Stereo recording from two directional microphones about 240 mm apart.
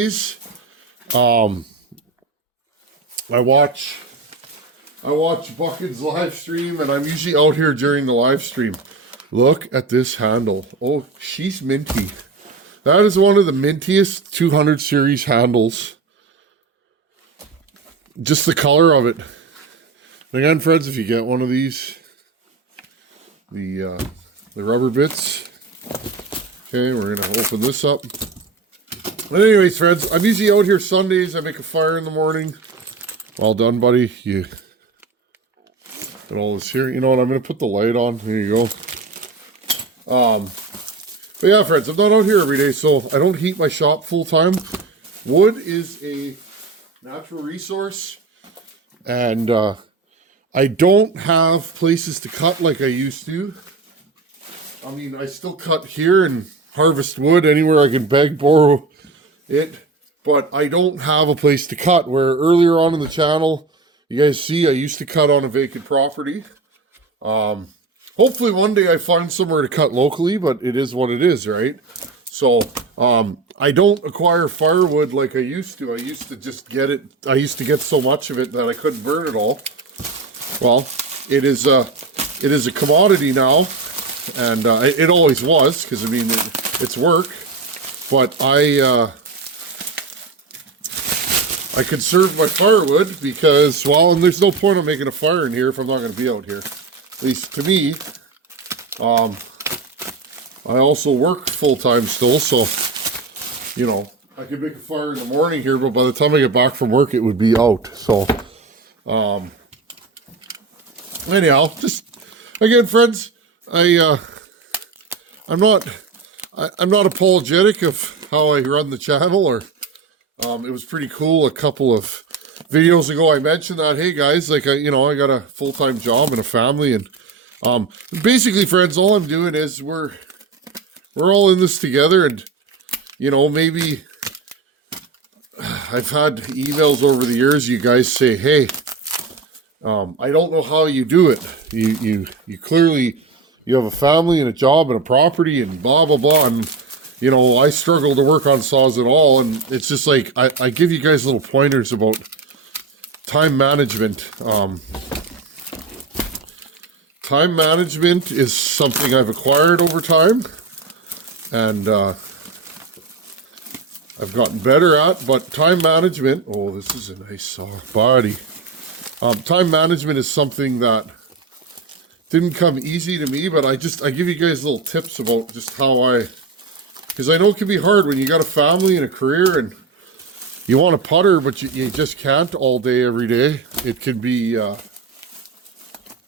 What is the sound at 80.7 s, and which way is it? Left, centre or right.
Speech, right.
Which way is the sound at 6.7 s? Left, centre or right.
Right.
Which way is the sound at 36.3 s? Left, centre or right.
Right.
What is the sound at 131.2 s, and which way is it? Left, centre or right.
Speech, right.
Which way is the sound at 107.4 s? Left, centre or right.
Centre.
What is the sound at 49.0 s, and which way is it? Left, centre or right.
Speech, right.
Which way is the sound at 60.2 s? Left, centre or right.
Right.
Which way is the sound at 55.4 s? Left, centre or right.
Right.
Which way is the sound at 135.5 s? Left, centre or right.
Right.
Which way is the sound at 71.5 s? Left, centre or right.
Right.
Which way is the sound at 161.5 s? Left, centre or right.
Right.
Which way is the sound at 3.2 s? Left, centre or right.
Right.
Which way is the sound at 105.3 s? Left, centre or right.
Right.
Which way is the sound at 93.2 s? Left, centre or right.
Right.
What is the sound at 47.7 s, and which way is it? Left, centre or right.
Speech, right.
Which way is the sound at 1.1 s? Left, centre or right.
Right.